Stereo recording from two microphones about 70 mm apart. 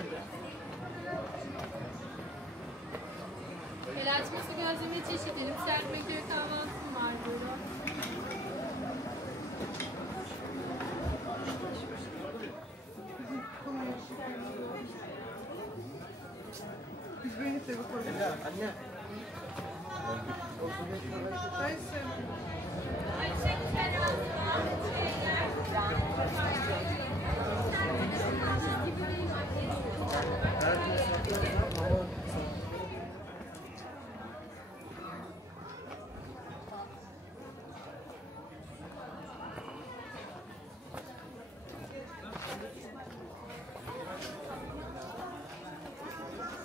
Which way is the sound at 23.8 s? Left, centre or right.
Right.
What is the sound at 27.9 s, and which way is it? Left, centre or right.
Chatter, left.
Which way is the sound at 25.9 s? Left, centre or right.
Left.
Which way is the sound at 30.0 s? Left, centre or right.
Left.